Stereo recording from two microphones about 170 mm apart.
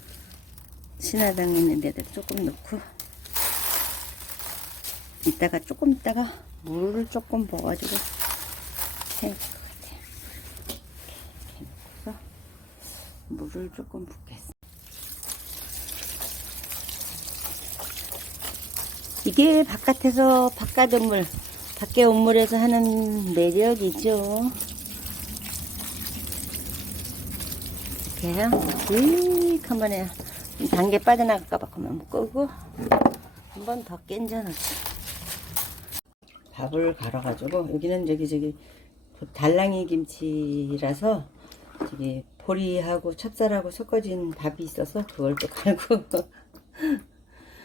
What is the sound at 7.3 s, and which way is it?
Speech, 35° left (ahead or behind).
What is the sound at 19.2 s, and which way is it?
Speech, 15° right (ahead or behind).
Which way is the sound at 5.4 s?
60° left (ahead or behind).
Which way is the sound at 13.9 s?
10° left (ahead or behind).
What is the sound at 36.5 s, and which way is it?
Speech, 40° left (ahead or behind).